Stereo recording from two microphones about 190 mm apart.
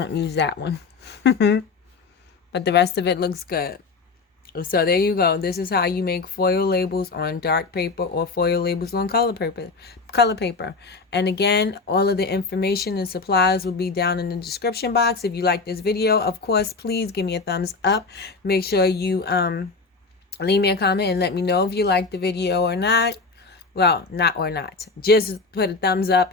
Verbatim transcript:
don't use that one. But the rest of it looks good. So there you go. This is how you make foil labels on dark paper or foil labels on color paper. Color paper. And again, all of the information and supplies will be down in the description box. If you like this video, of course, please give me a thumbs up. Make sure you um leave me a comment and let me know if you like the video or not. Well, not or not. Just put a thumbs up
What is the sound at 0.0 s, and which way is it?
Speech, 60° left (ahead or behind).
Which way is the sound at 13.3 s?
55° left (ahead or behind).